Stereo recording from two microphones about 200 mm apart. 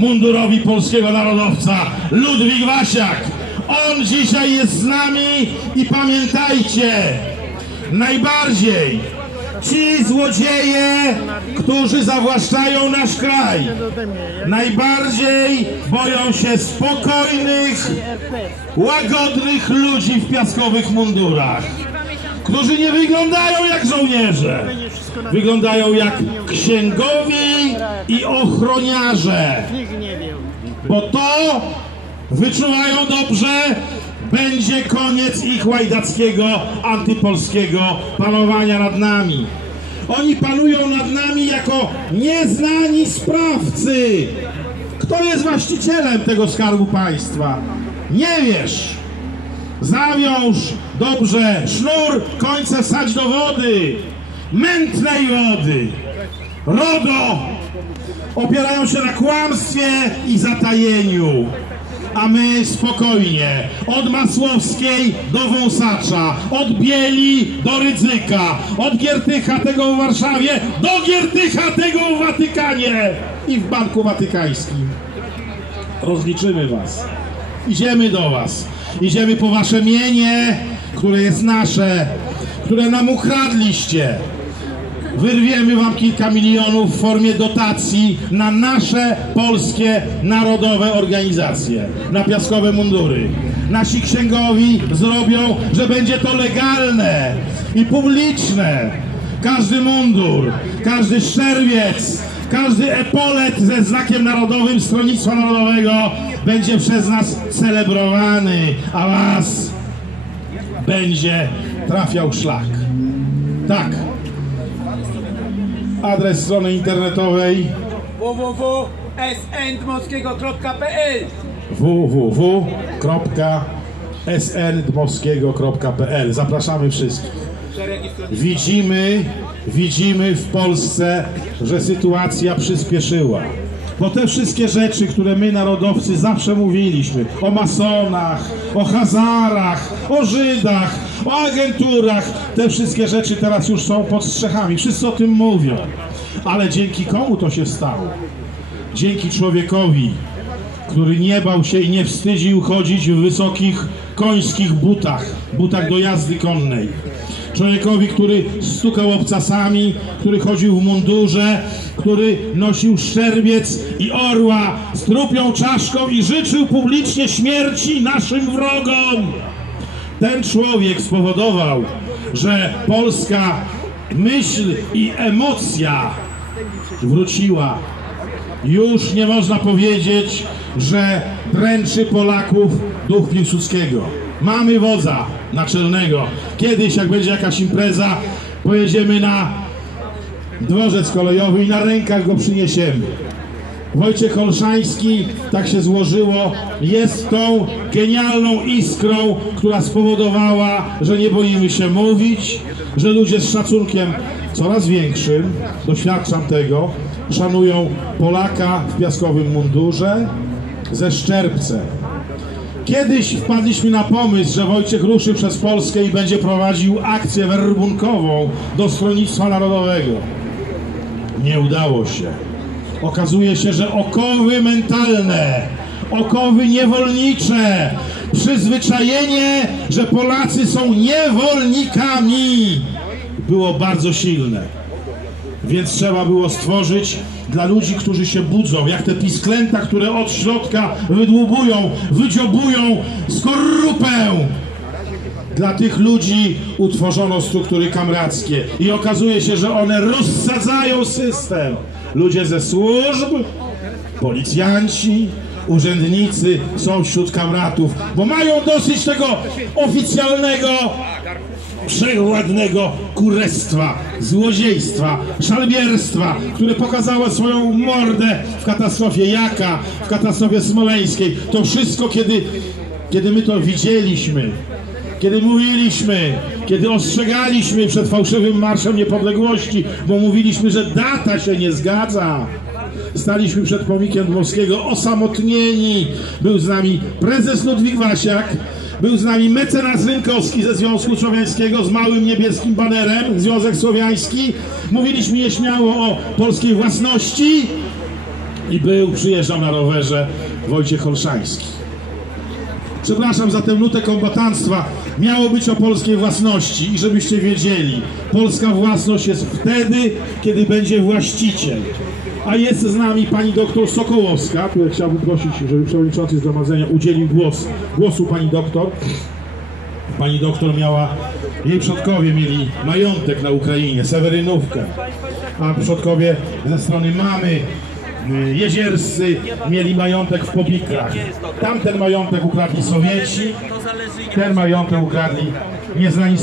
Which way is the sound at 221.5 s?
30° right (ahead or behind).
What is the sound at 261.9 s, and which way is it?
A man's voice, 30° right (ahead or behind).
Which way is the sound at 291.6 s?
20° right (ahead or behind).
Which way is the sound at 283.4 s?
25° right (ahead or behind).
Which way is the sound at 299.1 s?
25° right (ahead or behind).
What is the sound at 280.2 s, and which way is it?
A man's voice, 30° right (ahead or behind).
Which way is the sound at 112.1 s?
25° right (ahead or behind).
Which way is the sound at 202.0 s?
25° right (ahead or behind).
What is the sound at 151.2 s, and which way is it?
A man's voice, 30° right (ahead or behind).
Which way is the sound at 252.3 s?
15° right (ahead or behind).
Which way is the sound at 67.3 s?
25° right (ahead or behind).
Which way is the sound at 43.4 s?
55° left (ahead or behind).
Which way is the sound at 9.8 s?
10° right (ahead or behind).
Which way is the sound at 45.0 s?
15° left (ahead or behind).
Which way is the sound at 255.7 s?
20° right (ahead or behind).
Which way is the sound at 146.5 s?
30° right (ahead or behind).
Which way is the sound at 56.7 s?
15° right (ahead or behind).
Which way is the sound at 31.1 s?
20° right (ahead or behind).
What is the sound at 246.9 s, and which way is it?
A man's voice, 20° right (ahead or behind).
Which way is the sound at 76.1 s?
25° right (ahead or behind).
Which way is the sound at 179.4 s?
25° right (ahead or behind).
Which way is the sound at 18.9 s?
15° right (ahead or behind).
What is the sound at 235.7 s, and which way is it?
A man's voice, 30° right (ahead or behind).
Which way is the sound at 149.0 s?
30° right (ahead or behind).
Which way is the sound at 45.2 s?
Centre (ahead or behind).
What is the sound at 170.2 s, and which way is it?
A man's voice, 30° right (ahead or behind).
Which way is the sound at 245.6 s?
20° right (ahead or behind).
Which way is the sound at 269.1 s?
30° right (ahead or behind).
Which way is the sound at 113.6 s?
25° right (ahead or behind).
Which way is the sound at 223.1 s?
25° right (ahead or behind).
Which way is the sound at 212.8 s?
25° right (ahead or behind).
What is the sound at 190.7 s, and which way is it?
A man's voice, 25° right (ahead or behind).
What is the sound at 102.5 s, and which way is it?
A man's voice, 20° right (ahead or behind).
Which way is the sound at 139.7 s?
30° right (ahead or behind).